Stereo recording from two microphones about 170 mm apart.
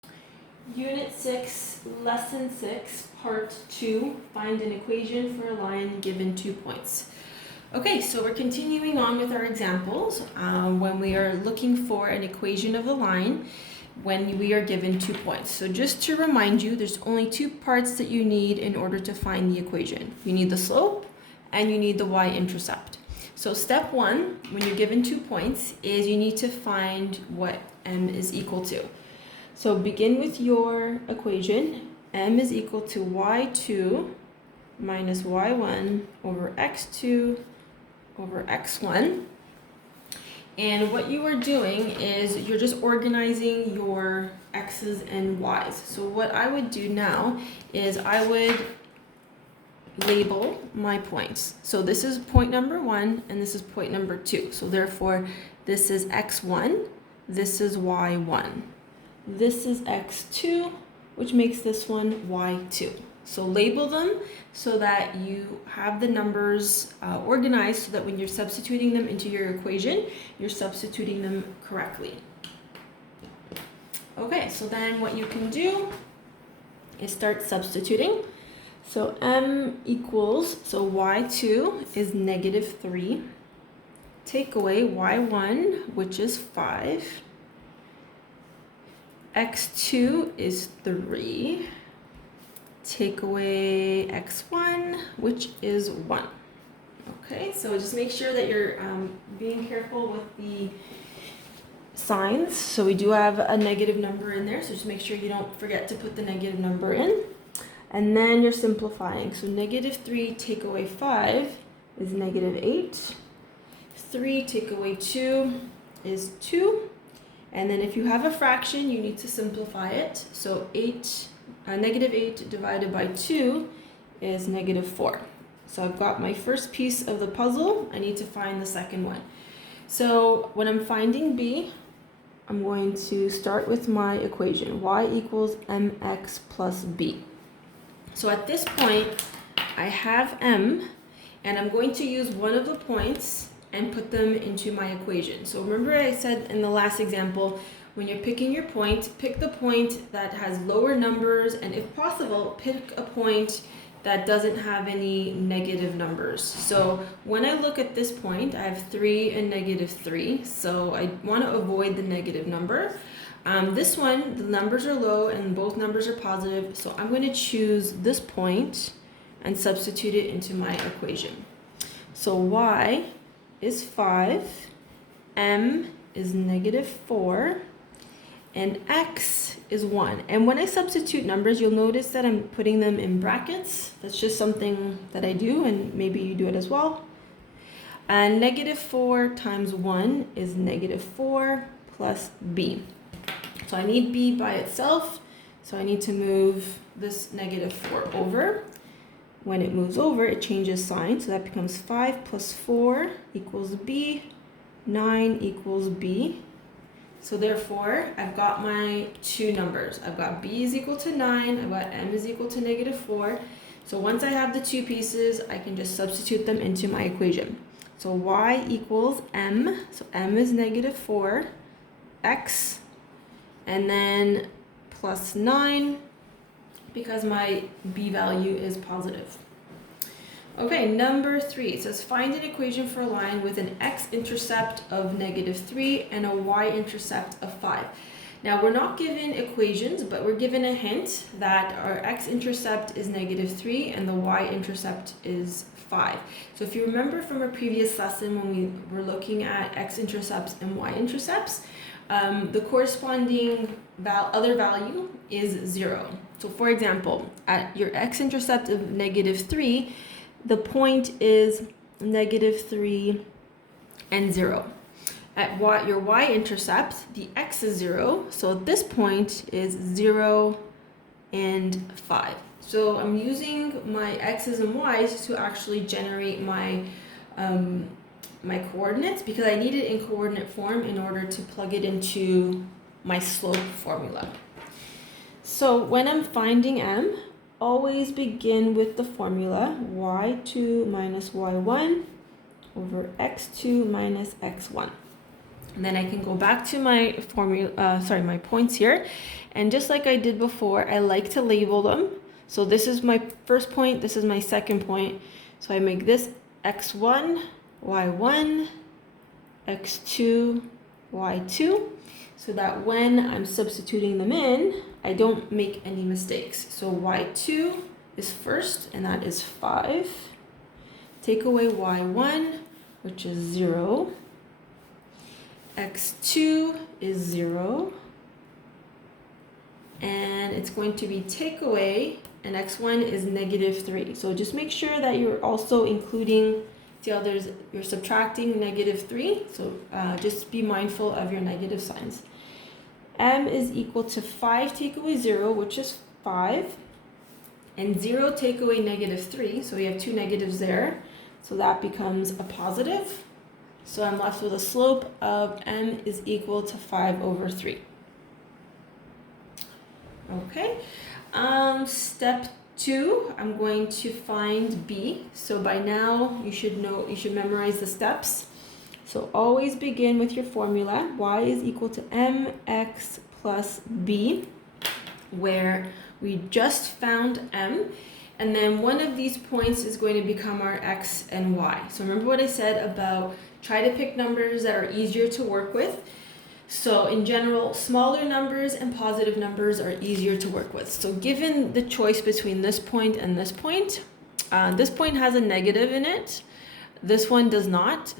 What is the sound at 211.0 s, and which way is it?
A woman's voice, 60° left (ahead or behind).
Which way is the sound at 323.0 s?
35° left (ahead or behind).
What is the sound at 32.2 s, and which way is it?
Speech, 55° left (ahead or behind).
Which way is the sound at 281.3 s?
50° left (ahead or behind).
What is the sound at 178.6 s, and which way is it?
A woman's voice, 55° left (ahead or behind).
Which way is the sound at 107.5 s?
15° left (ahead or behind).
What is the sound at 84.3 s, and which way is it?
A woman's voice, 55° left (ahead or behind).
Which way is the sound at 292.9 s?
35° left (ahead or behind).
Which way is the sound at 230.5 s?
60° left (ahead or behind).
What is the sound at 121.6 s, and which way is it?
A woman's voice, 60° left (ahead or behind).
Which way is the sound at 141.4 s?
60° left (ahead or behind).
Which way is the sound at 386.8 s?
55° left (ahead or behind).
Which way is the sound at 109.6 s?
45° left (ahead or behind).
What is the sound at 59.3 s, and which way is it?
A woman's voice, 35° left (ahead or behind).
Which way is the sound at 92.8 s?
60° left (ahead or behind).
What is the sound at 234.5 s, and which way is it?
A woman's voice, 65° left (ahead or behind).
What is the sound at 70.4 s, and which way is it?
A woman's voice, 70° left (ahead or behind).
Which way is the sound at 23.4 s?
55° left (ahead or behind).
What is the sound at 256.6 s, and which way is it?
A woman's voice, 55° left (ahead or behind).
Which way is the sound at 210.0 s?
55° left (ahead or behind).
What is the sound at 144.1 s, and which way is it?
A woman's voice, 60° left (ahead or behind).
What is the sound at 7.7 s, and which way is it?
Speech, 60° left (ahead or behind).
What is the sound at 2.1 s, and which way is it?
Speech, 60° left (ahead or behind).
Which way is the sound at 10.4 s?
60° left (ahead or behind).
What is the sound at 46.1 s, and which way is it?
Speech, 60° left (ahead or behind).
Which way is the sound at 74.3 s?
55° left (ahead or behind).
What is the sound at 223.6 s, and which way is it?
A woman's voice, 55° left (ahead or behind).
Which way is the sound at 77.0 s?
45° left (ahead or behind).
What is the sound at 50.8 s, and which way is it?
A woman's voice, 60° left (ahead or behind).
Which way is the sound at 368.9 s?
35° left (ahead or behind).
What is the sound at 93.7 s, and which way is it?
Speech, 60° left (ahead or behind).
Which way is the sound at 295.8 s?
60° left (ahead or behind).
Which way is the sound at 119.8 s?
65° left (ahead or behind).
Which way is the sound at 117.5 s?
45° left (ahead or behind).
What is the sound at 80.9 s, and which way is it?
A woman's voice, 60° left (ahead or behind).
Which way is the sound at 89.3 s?
60° left (ahead or behind).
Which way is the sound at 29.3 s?
35° left (ahead or behind).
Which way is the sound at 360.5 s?
55° left (ahead or behind).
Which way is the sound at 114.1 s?
50° left (ahead or behind).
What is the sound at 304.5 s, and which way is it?
A woman's voice, 45° left (ahead or behind).